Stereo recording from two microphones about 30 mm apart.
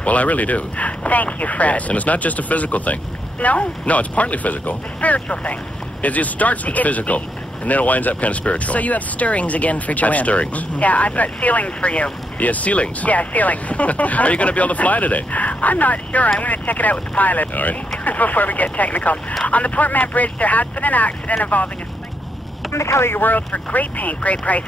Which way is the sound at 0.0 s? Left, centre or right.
Left.